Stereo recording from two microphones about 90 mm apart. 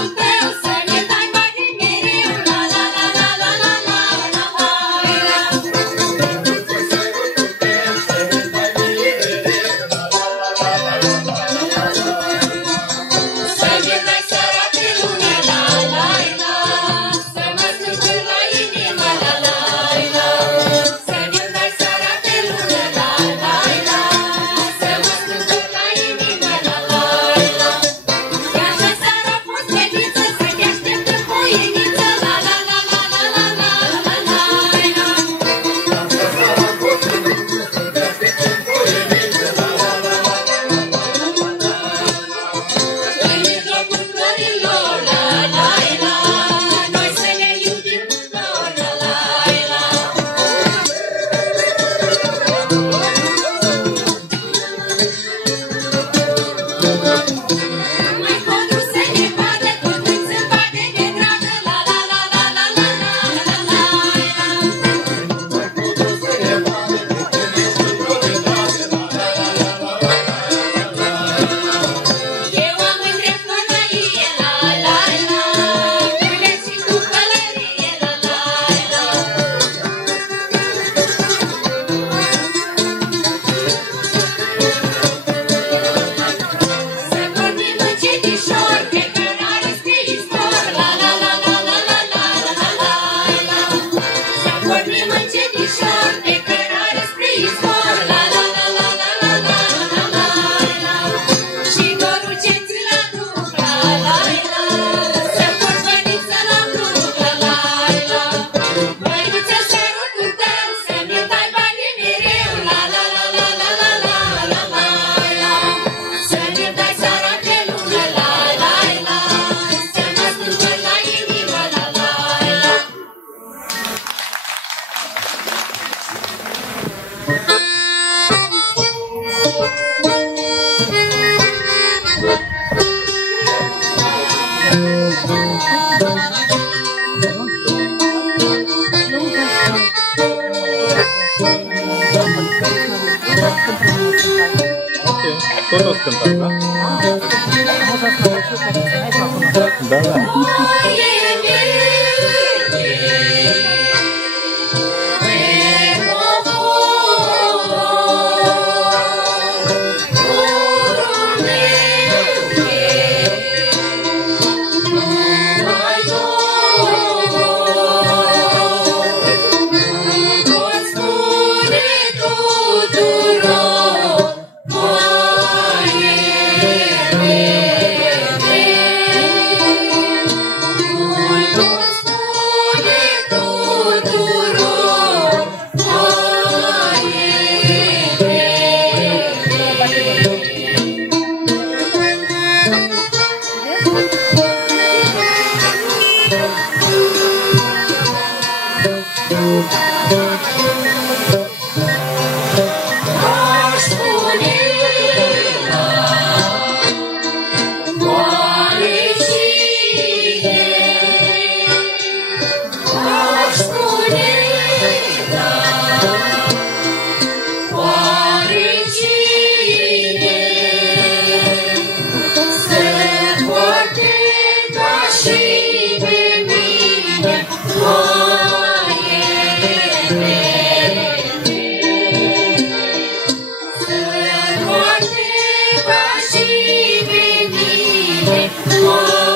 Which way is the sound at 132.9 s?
25° left (ahead or behind).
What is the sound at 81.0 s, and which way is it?
Music, 30° left (ahead or behind).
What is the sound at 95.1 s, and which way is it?
Music, 15° right (ahead or behind).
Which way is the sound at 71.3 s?
30° left (ahead or behind).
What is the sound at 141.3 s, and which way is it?
Music, 15° right (ahead or behind).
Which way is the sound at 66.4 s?
15° right (ahead or behind).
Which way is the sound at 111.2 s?
15° right (ahead or behind).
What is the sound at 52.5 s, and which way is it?
Music, 30° left (ahead or behind).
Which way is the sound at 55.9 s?
30° left (ahead or behind).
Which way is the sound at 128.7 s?
15° right (ahead or behind).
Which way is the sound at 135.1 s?
15° right (ahead or behind).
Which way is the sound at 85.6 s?
30° left (ahead or behind).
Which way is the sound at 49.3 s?
15° right (ahead or behind).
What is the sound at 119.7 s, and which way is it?
Music, 15° right (ahead or behind).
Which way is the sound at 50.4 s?
30° left (ahead or behind).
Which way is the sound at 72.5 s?
15° right (ahead or behind).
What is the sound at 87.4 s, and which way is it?
Music, 15° right (ahead or behind).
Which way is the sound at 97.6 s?
15° right (ahead or behind).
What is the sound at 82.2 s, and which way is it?
Music, 15° right (ahead or behind).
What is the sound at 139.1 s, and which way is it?
Accordion, 15° right (ahead or behind).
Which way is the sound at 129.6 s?
25° left (ahead or behind).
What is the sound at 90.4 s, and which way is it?
Music, 15° right (ahead or behind).